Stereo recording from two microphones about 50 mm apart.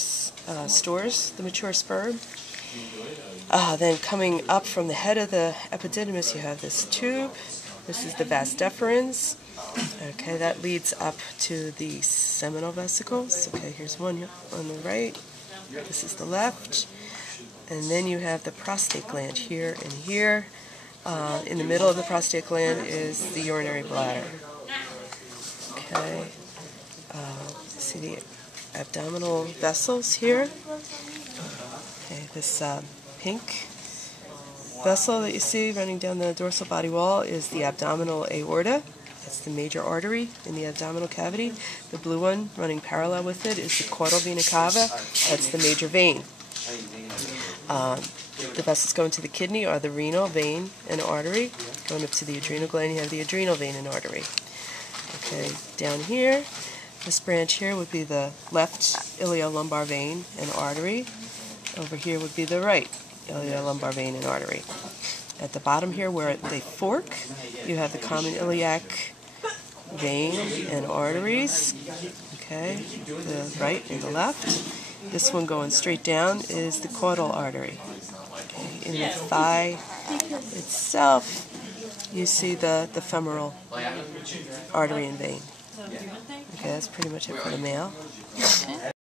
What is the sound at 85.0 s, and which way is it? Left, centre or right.
Speech, left.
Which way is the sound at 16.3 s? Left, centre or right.
Left.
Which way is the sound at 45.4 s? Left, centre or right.
Left.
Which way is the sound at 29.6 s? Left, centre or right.
Left.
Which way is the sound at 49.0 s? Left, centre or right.
Left.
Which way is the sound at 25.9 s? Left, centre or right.
Centre.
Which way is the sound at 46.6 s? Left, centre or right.
Centre.